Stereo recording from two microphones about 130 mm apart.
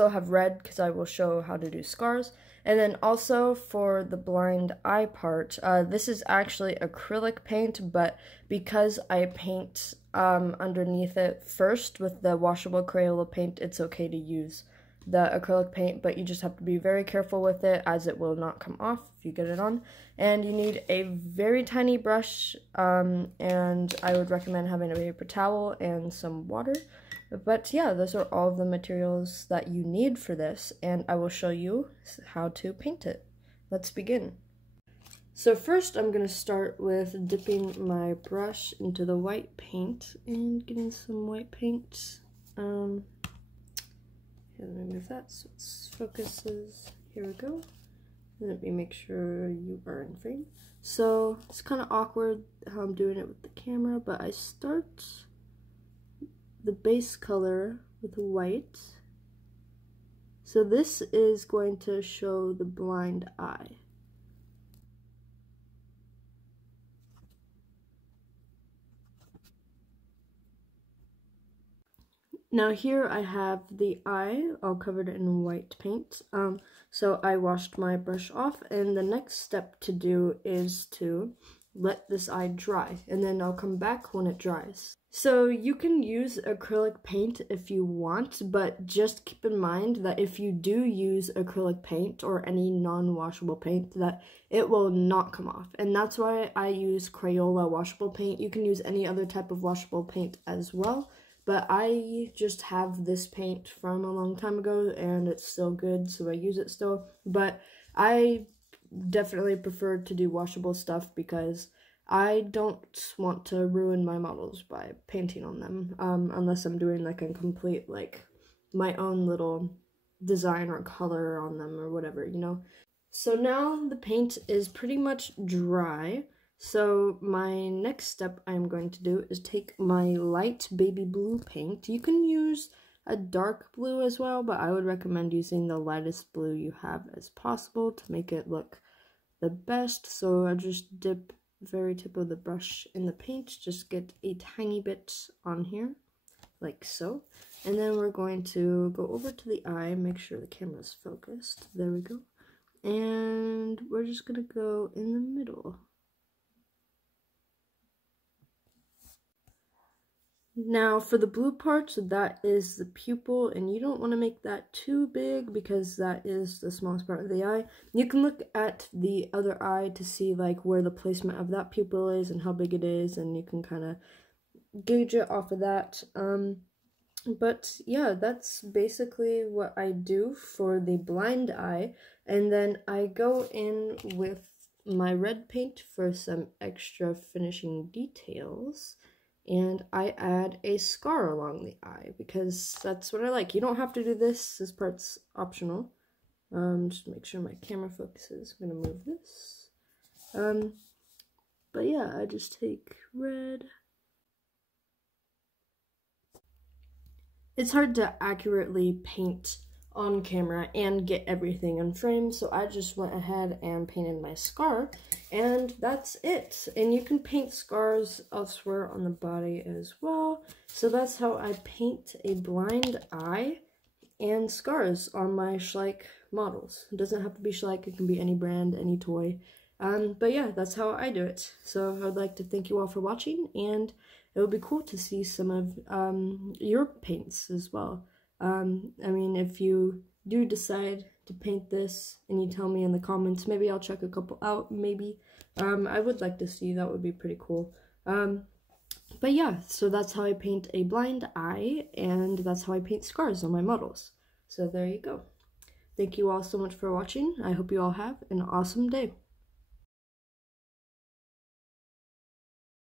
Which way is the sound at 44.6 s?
10° right (ahead or behind).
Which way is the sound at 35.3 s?
5° right (ahead or behind).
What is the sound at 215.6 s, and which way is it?
Speech, 20° right (ahead or behind).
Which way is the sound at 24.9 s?
10° right (ahead or behind).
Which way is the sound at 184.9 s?
Centre (ahead or behind).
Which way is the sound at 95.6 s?
15° right (ahead or behind).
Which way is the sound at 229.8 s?
5° right (ahead or behind).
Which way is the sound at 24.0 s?
20° right (ahead or behind).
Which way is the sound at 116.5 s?
20° right (ahead or behind).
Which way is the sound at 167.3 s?
15° right (ahead or behind).